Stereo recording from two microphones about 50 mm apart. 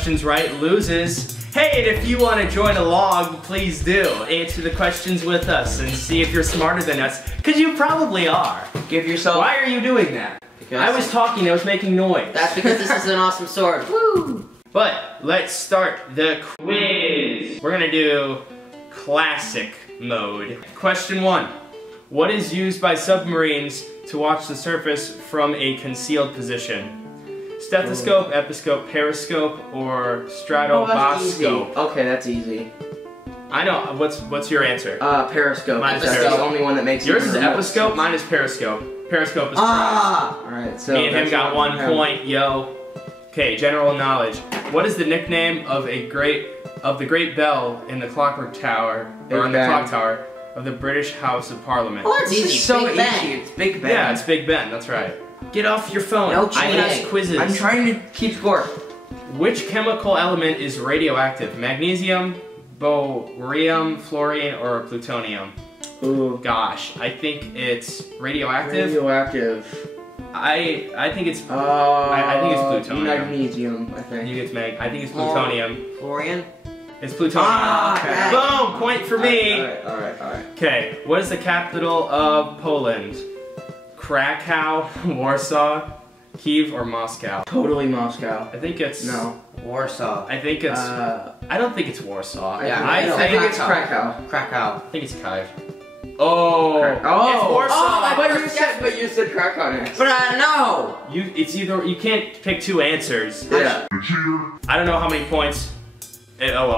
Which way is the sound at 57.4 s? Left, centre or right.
Centre.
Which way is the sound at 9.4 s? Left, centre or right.
Centre.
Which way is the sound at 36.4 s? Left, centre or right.
Centre.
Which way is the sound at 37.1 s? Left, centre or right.
Centre.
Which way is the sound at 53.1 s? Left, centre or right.
Right.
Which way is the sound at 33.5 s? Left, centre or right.
Centre.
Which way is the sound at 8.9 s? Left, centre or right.
Centre.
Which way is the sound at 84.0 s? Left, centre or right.
Centre.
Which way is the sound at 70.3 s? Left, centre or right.
Centre.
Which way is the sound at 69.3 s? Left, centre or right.
Centre.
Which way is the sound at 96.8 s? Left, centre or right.
Centre.